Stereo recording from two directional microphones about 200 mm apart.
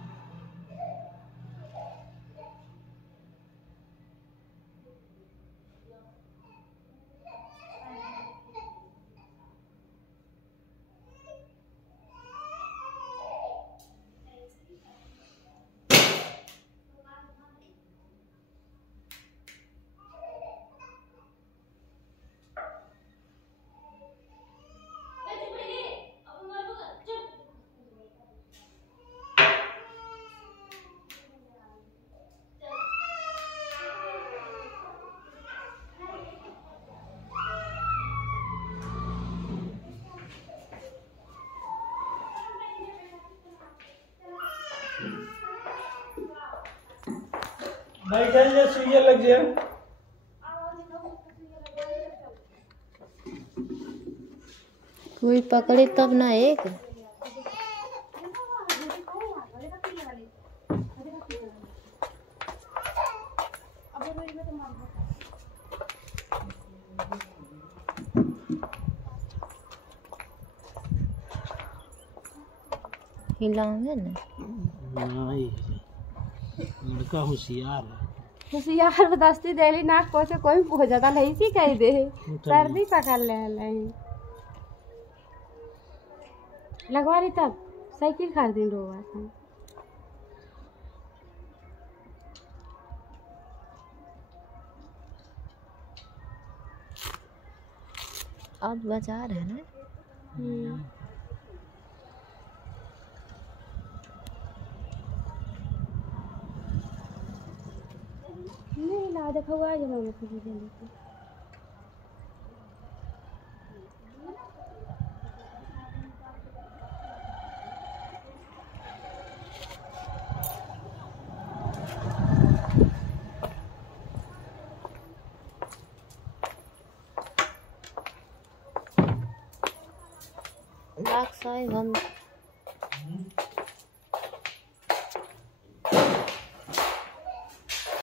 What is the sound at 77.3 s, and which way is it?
A woman's voice, 20° right (ahead or behind).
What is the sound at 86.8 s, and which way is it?
A woman's voice, 10° right (ahead or behind).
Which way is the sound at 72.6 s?
30° left (ahead or behind).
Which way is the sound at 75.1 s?
20° right (ahead or behind).